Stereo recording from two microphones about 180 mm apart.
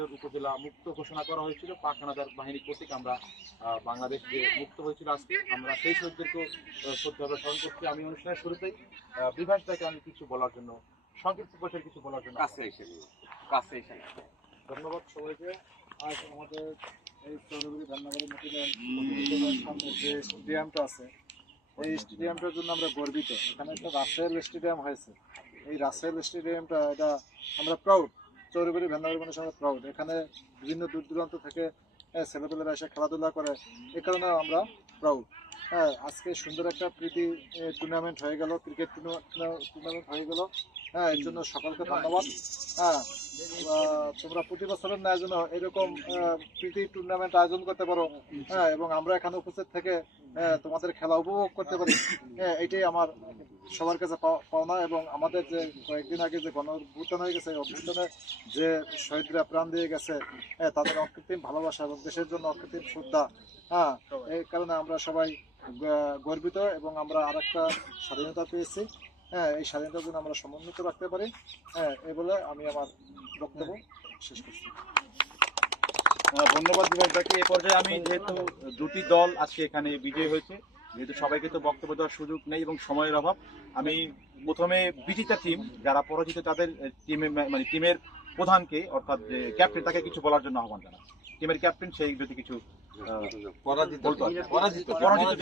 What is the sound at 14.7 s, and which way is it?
Speech, centre (ahead or behind).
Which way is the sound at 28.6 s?
20° left (ahead or behind).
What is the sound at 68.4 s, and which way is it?
A man's voice, 20° left (ahead or behind).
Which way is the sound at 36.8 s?
25° left (ahead or behind).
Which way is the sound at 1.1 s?
25° left (ahead or behind).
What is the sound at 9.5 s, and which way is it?
A man's voice, 40° left (ahead or behind).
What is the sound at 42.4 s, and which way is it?
Speech, 65° left (ahead or behind).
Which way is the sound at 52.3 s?
20° left (ahead or behind).